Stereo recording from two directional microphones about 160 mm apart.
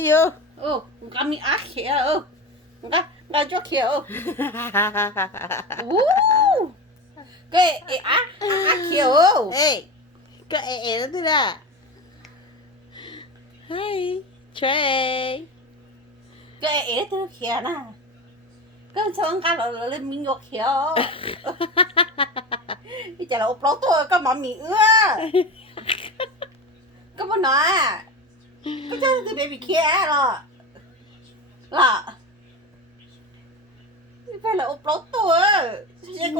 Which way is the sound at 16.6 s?
30° right (ahead or behind).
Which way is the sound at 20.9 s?
35° left (ahead or behind).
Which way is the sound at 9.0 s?
25° right (ahead or behind).